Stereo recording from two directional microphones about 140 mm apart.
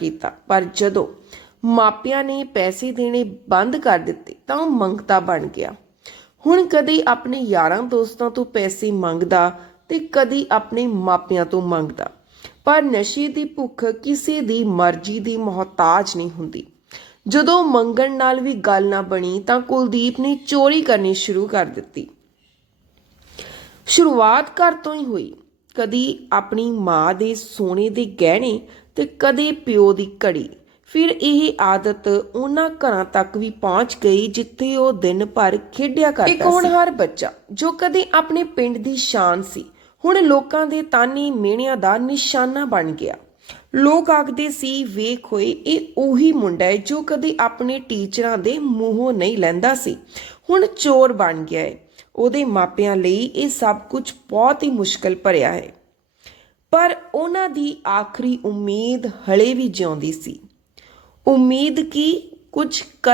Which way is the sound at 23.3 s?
35° right (ahead or behind).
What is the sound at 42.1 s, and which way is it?
A woman's voice, 35° right (ahead or behind).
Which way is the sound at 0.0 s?
35° right (ahead or behind).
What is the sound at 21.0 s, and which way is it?
A woman's voice, 35° right (ahead or behind).